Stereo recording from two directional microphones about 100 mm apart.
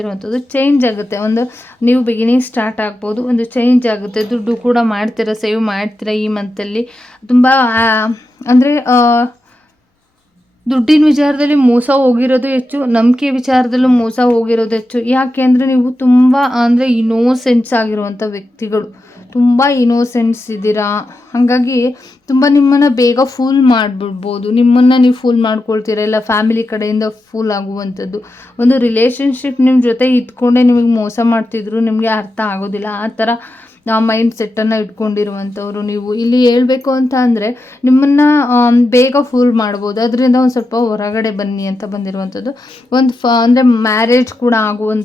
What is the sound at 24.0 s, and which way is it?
Speech, 75° left (ahead or behind).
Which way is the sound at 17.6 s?
15° left (ahead or behind).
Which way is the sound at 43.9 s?
30° left (ahead or behind).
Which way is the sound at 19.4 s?
40° left (ahead or behind).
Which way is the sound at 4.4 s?
5° right (ahead or behind).